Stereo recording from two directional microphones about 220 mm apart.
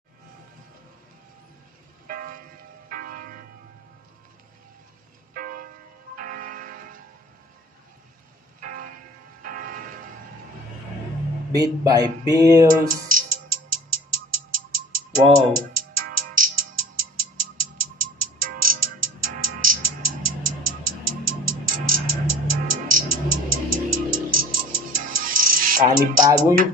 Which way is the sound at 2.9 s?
40° right (ahead or behind).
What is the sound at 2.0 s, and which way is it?
Music, 40° right (ahead or behind).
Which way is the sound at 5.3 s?
40° right (ahead or behind).